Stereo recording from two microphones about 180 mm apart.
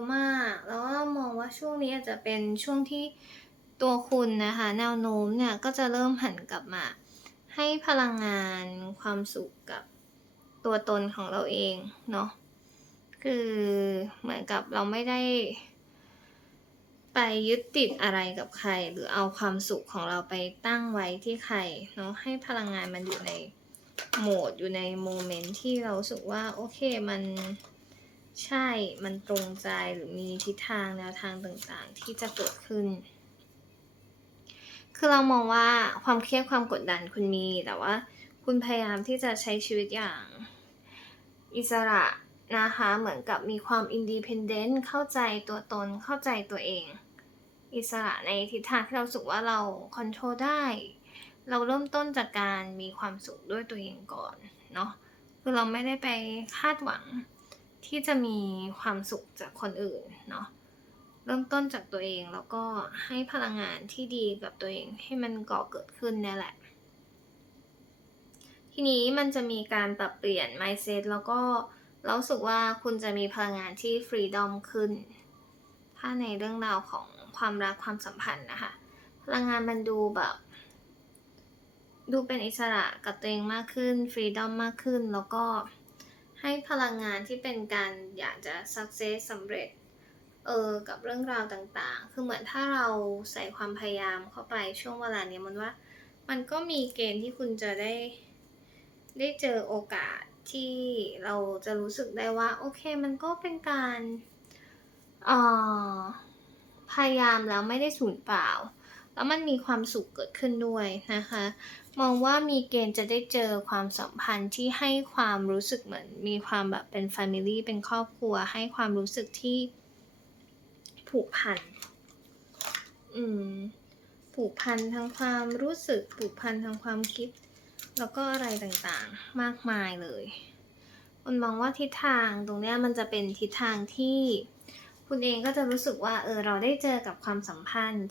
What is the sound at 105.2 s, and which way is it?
A woman's voice, 15° left (ahead or behind).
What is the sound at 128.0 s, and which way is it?
A woman's voice, 5° right (ahead or behind).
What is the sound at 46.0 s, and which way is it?
A woman's voice, 5° left (ahead or behind).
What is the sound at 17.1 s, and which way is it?
A woman's voice, 5° right (ahead or behind).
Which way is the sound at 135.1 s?
10° left (ahead or behind).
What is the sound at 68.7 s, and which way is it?
A woman's voice, 5° left (ahead or behind).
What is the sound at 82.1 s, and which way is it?
A woman's voice, 10° left (ahead or behind).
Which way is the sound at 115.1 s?
Centre (ahead or behind).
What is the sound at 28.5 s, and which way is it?
A woman's voice, centre (ahead or behind).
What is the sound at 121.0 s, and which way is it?
Speech, 10° right (ahead or behind).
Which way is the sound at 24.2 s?
5° right (ahead or behind).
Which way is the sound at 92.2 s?
Centre (ahead or behind).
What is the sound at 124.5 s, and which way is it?
Speech, 15° right (ahead or behind).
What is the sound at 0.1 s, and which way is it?
A woman's voice, 5° right (ahead or behind).